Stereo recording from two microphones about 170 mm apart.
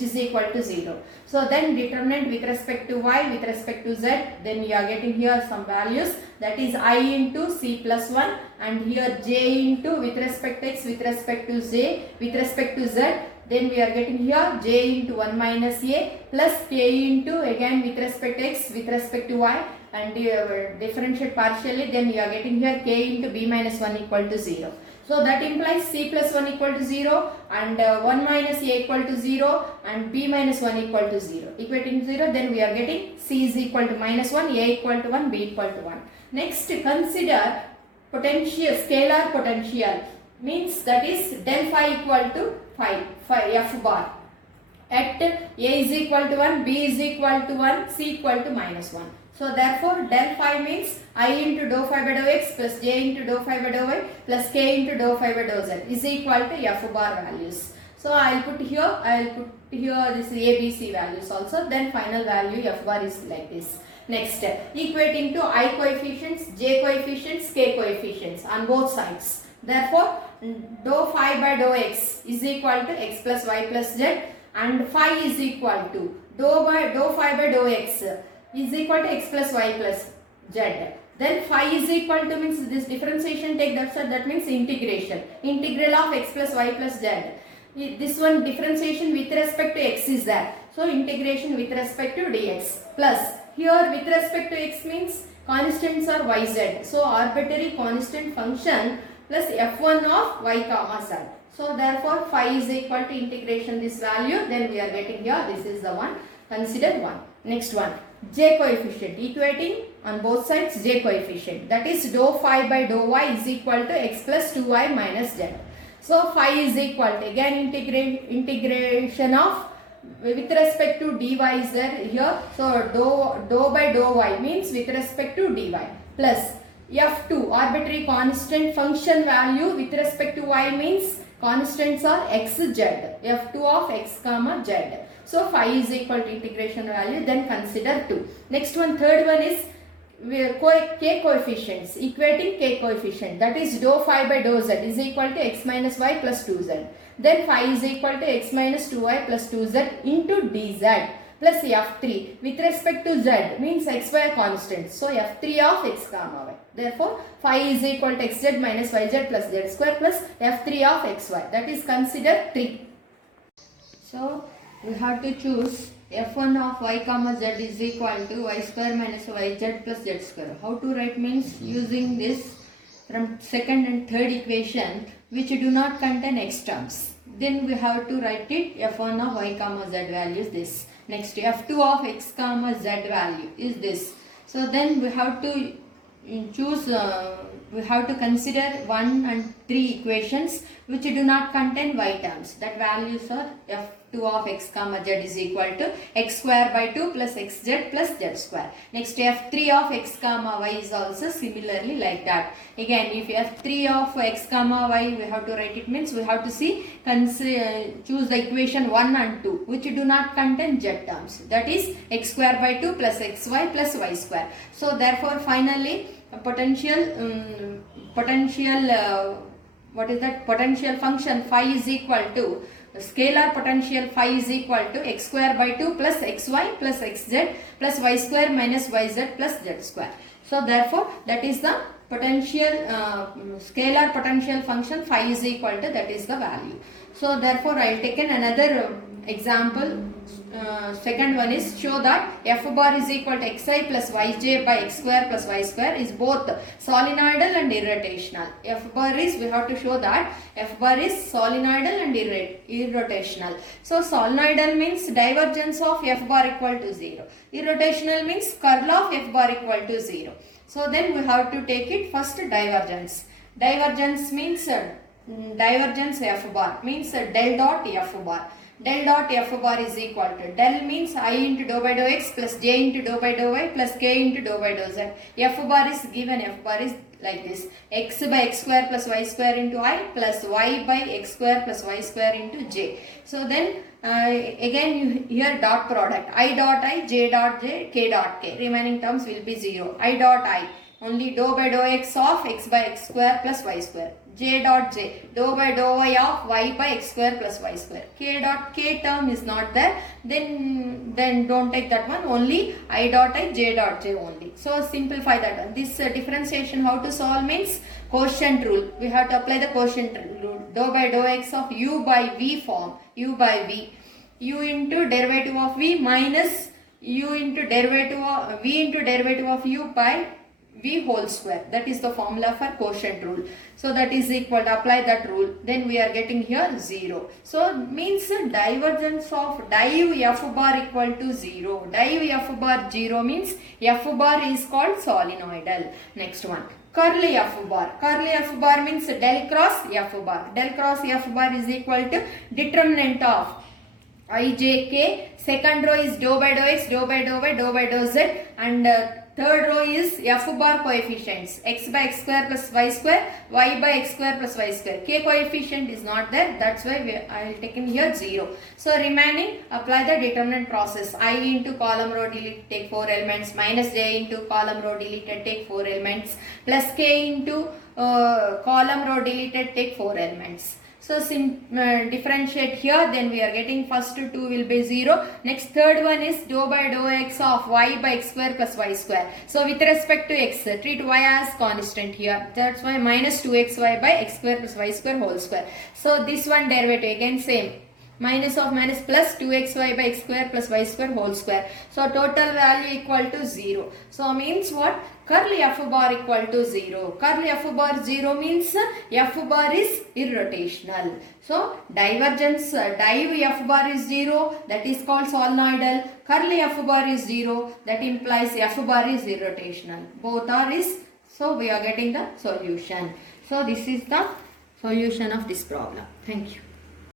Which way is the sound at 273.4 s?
55° right (ahead or behind).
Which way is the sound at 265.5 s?
20° right (ahead or behind).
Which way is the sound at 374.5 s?
55° right (ahead or behind).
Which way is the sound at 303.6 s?
55° right (ahead or behind).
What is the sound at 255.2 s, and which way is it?
A woman's voice, 20° right (ahead or behind).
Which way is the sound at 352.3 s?
15° right (ahead or behind).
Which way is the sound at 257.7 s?
20° right (ahead or behind).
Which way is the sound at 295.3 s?
20° right (ahead or behind).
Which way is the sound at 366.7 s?
15° right (ahead or behind).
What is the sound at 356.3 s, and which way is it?
A woman's voice, 15° right (ahead or behind).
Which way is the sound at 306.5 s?
50° right (ahead or behind).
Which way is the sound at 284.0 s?
20° right (ahead or behind).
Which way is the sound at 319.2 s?
55° right (ahead or behind).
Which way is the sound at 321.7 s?
20° right (ahead or behind).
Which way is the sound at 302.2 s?
15° right (ahead or behind).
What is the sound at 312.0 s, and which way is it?
A woman's voice, 15° right (ahead or behind).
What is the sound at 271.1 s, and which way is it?
A woman's voice, 20° right (ahead or behind).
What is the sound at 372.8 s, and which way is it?
A woman's voice, 55° right (ahead or behind).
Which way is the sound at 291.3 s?
20° right (ahead or behind).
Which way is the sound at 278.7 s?
20° right (ahead or behind).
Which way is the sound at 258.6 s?
50° right (ahead or behind).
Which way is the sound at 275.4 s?
20° right (ahead or behind).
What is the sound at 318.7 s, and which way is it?
A woman's voice, 20° right (ahead or behind).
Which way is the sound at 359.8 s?
20° right (ahead or behind).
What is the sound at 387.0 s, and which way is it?
A woman's voice, 70° right (ahead or behind).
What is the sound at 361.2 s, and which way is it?
A woman's voice, 20° right (ahead or behind).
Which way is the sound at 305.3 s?
15° right (ahead or behind).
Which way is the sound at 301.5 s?
50° right (ahead or behind).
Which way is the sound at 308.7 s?
50° right (ahead or behind).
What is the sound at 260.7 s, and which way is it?
A woman's voice, 20° right (ahead or behind).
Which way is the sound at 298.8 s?
15° right (ahead or behind).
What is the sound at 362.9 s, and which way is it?
A woman's voice, 20° right (ahead or behind).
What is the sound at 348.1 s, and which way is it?
A woman's voice, 15° right (ahead or behind).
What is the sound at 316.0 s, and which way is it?
A woman's voice, 20° right (ahead or behind).